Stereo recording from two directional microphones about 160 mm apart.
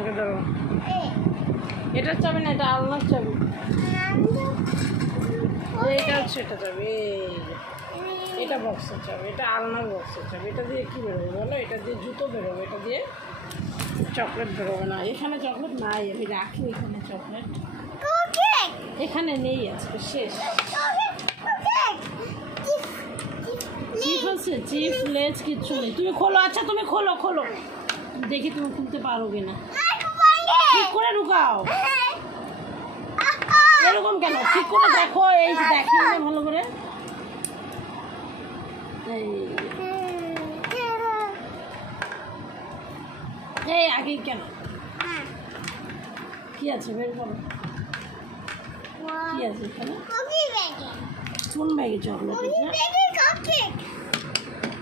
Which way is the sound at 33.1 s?
10° right (ahead or behind).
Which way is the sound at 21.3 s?
20° left (ahead or behind).